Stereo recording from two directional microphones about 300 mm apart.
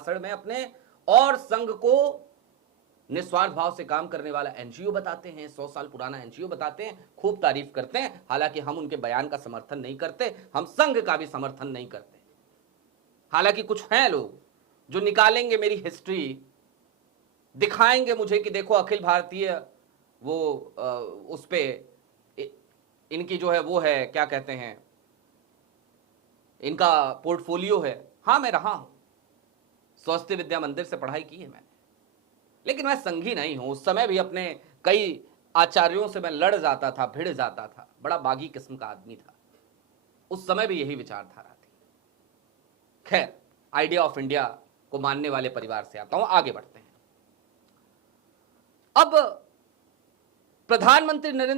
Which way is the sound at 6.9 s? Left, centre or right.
Right.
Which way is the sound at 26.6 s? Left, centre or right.
Centre.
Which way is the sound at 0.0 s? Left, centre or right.
Centre.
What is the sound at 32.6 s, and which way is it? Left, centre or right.
Speech, centre.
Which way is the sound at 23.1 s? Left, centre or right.
Centre.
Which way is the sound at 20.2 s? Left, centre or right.
Right.